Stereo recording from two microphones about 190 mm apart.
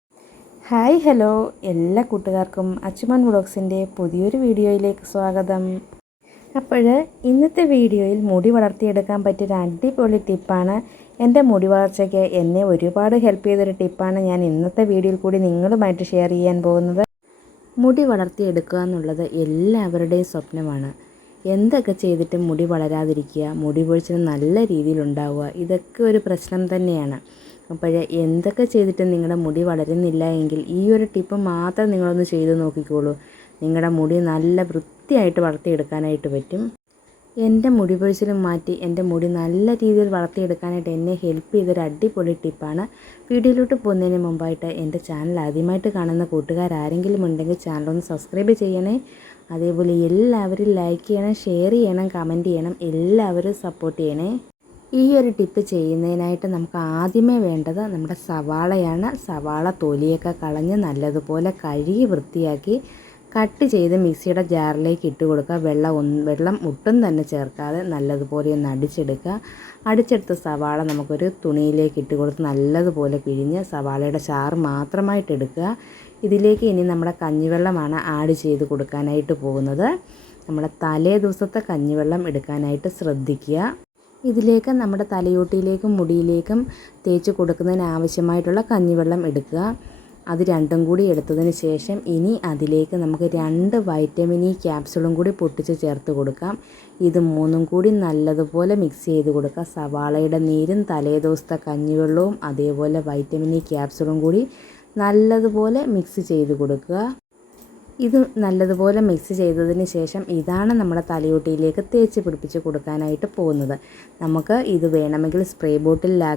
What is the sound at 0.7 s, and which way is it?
A woman's voice, 15° left (ahead or behind).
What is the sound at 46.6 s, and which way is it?
A woman's voice, 15° left (ahead or behind).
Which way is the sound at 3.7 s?
15° left (ahead or behind).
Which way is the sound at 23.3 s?
15° left (ahead or behind).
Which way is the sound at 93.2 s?
15° left (ahead or behind).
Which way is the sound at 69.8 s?
15° left (ahead or behind).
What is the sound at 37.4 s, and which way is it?
A woman's voice, 10° left (ahead or behind).